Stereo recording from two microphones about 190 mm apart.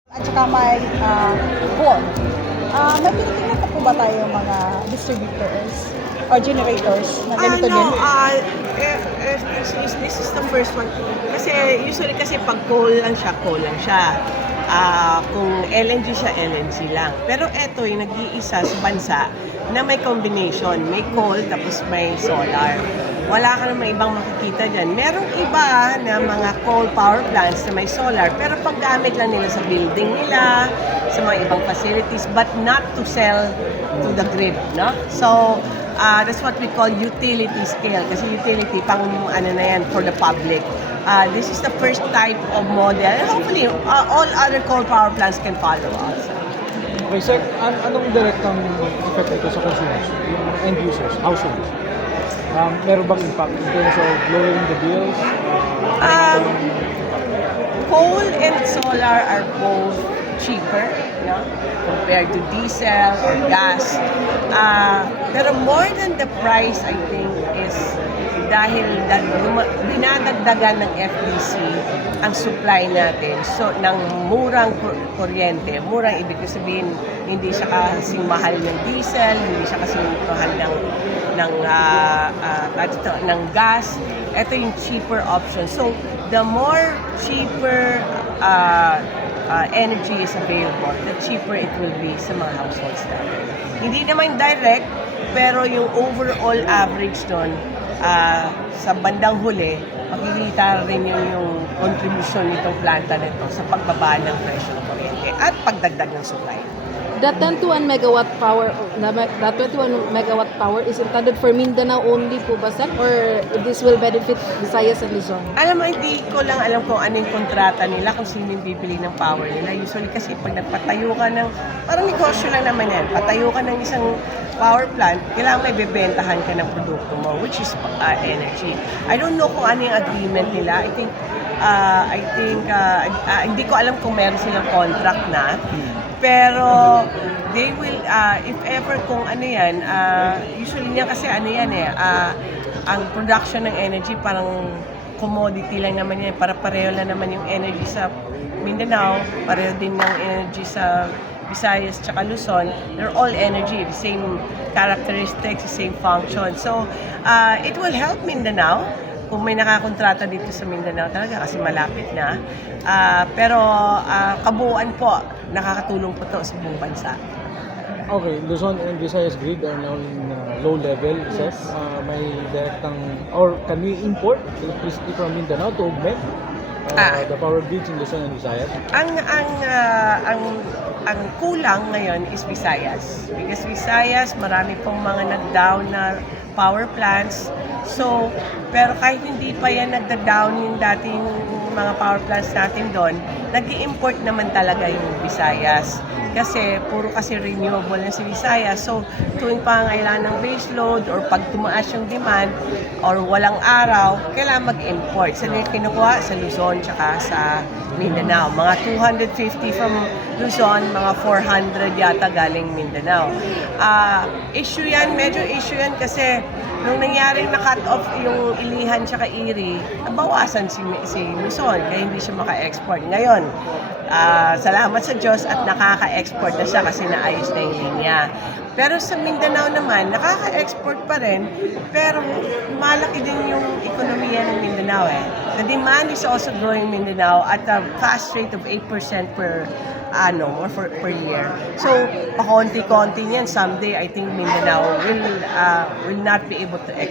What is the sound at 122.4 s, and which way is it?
Speech, 15° right (ahead or behind).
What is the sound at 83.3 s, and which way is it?
Speech, 15° right (ahead or behind).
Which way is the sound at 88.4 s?
15° right (ahead or behind).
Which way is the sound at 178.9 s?
15° right (ahead or behind).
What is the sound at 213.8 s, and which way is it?
A woman's voice, 15° right (ahead or behind).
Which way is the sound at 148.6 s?
10° right (ahead or behind).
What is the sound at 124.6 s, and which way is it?
Speech, 15° right (ahead or behind).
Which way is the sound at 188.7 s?
15° right (ahead or behind).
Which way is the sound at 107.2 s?
20° right (ahead or behind).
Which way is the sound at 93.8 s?
15° right (ahead or behind).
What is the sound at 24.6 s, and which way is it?
A woman's voice, 15° right (ahead or behind).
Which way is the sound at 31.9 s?
15° right (ahead or behind).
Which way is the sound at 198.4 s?
15° right (ahead or behind).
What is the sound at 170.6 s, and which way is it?
Speech, 20° right (ahead or behind).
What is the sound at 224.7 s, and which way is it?
Speech, 15° right (ahead or behind).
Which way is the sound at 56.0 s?
15° right (ahead or behind).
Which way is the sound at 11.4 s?
15° right (ahead or behind).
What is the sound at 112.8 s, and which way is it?
Speech, 25° right (ahead or behind).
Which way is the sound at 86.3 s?
15° right (ahead or behind).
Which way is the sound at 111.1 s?
25° right (ahead or behind).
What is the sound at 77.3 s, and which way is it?
Speech, 15° right (ahead or behind).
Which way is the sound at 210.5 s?
15° right (ahead or behind).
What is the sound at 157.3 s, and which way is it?
Speech, 15° right (ahead or behind).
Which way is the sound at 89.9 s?
15° right (ahead or behind).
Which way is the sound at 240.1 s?
15° right (ahead or behind).